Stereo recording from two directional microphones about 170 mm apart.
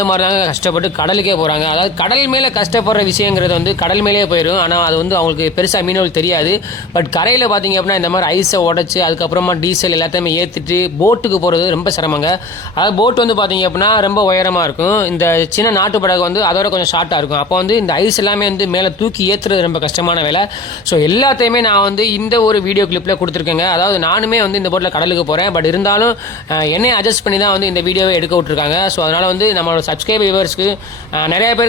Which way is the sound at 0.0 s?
20° left (ahead or behind).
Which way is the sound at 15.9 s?
20° left (ahead or behind).